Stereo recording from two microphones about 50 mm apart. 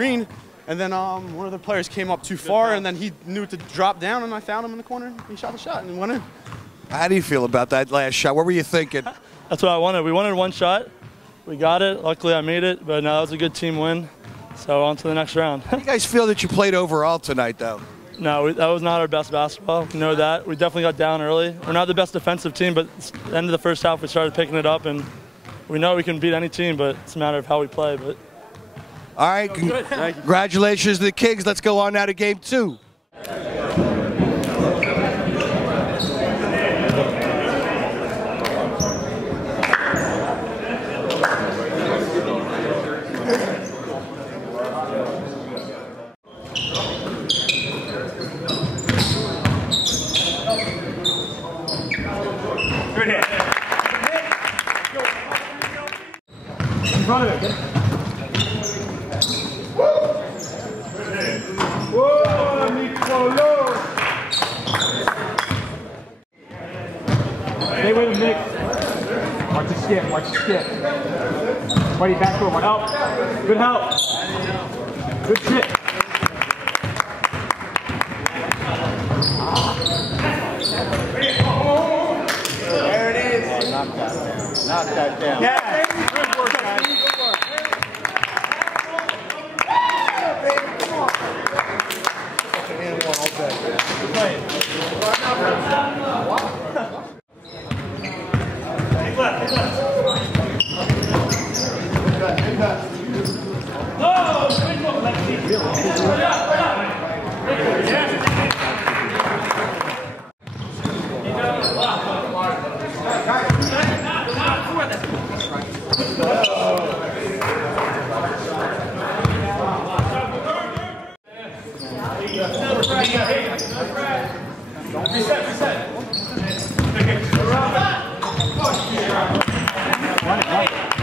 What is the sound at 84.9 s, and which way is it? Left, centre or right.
Speech, left.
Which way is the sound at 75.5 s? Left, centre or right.
Left.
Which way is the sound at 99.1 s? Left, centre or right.
Centre.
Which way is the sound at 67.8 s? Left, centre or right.
Left.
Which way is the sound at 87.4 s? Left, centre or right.
Left.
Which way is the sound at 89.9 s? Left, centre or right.
Left.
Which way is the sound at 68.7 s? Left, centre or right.
Left.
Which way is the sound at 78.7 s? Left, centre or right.
Centre.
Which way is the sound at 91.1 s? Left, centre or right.
Left.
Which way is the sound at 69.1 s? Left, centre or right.
Centre.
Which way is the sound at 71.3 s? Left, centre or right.
Centre.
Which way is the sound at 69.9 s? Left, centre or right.
Left.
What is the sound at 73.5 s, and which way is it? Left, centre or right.
Speech, left.